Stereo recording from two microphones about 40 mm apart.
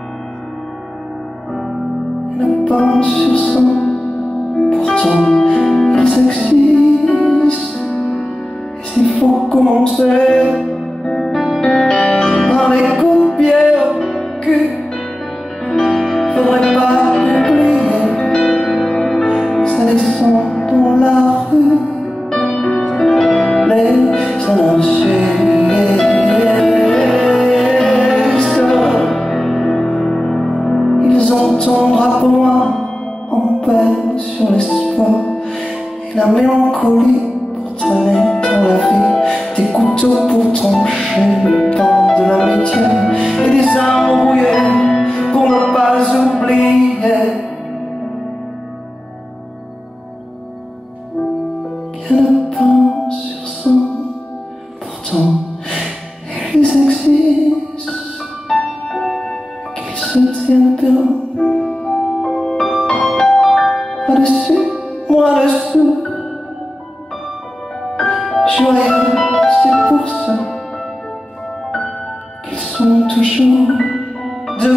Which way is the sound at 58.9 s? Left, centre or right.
Centre.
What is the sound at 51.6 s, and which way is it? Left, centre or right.
Music, centre.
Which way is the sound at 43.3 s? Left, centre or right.
Centre.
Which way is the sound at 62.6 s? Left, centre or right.
Centre.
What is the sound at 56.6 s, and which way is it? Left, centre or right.
Music, centre.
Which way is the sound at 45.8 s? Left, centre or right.
Centre.